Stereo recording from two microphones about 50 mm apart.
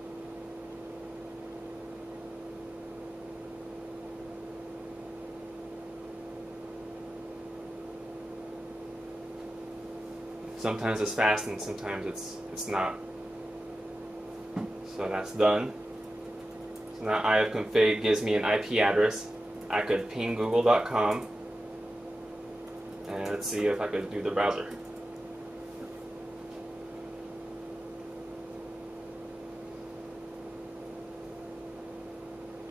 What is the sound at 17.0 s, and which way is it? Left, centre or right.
Speech, centre.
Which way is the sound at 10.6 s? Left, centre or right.
Centre.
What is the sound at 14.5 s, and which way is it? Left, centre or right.
Speech, centre.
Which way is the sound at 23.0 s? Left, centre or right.
Centre.